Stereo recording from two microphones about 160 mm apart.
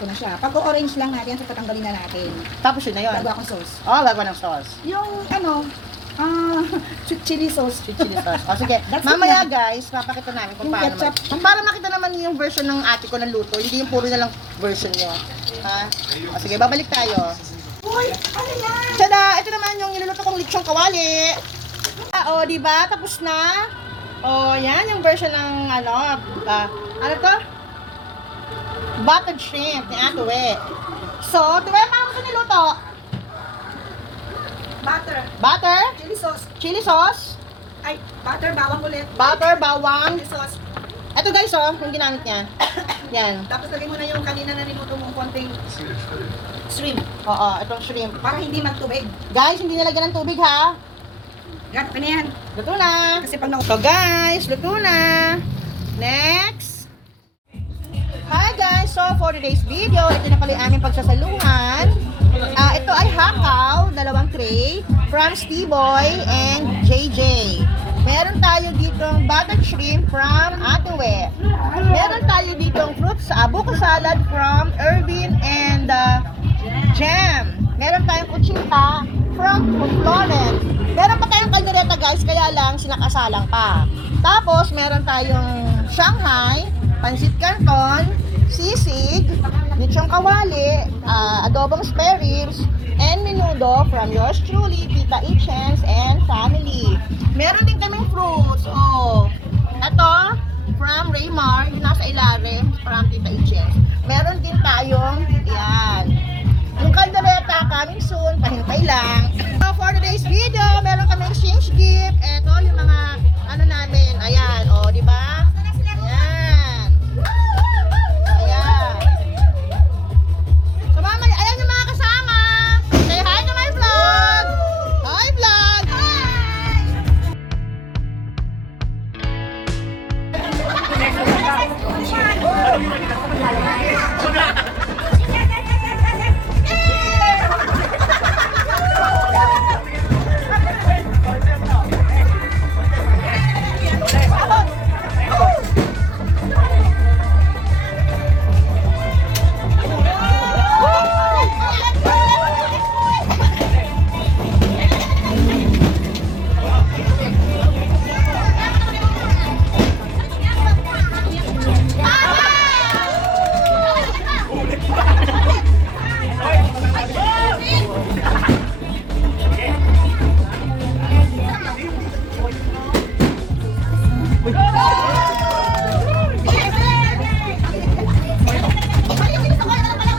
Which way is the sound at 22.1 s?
40° right (ahead or behind).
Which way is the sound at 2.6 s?
20° right (ahead or behind).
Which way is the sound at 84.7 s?
35° right (ahead or behind).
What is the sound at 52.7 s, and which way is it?
Speech, 25° right (ahead or behind).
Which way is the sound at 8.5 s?
25° right (ahead or behind).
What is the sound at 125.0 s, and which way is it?
Music, 30° right (ahead or behind).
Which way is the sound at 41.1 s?
35° right (ahead or behind).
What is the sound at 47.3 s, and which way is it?
Speech, 25° right (ahead or behind).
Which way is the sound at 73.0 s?
15° right (ahead or behind).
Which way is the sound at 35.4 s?
40° right (ahead or behind).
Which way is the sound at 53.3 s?
15° right (ahead or behind).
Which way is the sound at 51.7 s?
90° right.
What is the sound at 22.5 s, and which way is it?
A woman's voice, 50° right (ahead or behind).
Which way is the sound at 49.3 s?
25° right (ahead or behind).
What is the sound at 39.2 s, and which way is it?
A woman's voice, 10° right (ahead or behind).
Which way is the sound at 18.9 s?
15° right (ahead or behind).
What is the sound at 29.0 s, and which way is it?
A woman's voice, 50° right (ahead or behind).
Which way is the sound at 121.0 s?
10° right (ahead or behind).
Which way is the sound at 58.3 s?
25° right (ahead or behind).